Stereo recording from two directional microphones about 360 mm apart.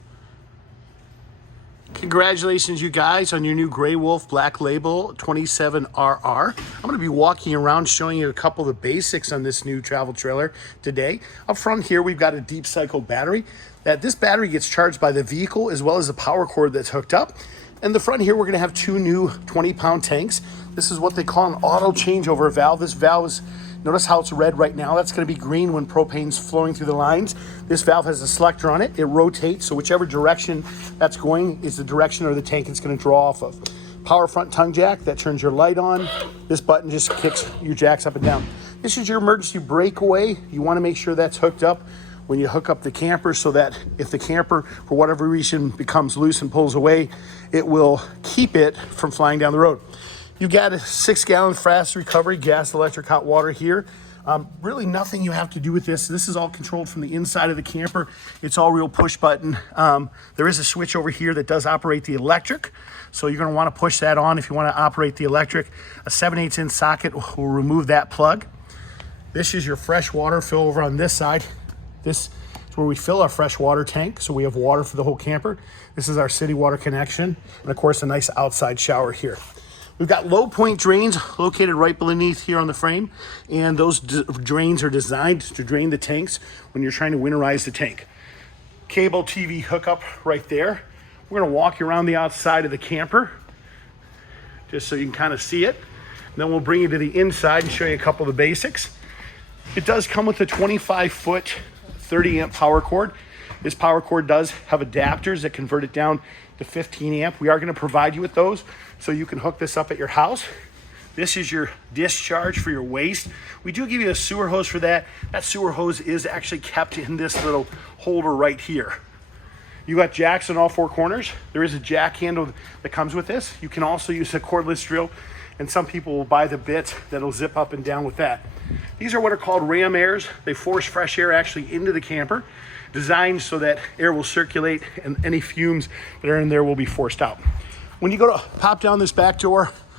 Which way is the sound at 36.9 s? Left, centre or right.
Centre.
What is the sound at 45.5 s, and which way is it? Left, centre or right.
Speech, left.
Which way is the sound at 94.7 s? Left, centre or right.
Centre.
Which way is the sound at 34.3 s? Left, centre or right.
Centre.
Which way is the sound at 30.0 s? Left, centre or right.
Centre.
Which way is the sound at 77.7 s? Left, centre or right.
Centre.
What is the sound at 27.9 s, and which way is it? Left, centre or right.
Speech, left.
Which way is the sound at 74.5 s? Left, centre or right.
Left.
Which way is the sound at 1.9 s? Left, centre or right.
Centre.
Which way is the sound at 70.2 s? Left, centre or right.
Centre.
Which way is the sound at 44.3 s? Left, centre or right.
Centre.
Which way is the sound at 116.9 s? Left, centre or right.
Centre.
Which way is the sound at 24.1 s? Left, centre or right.
Centre.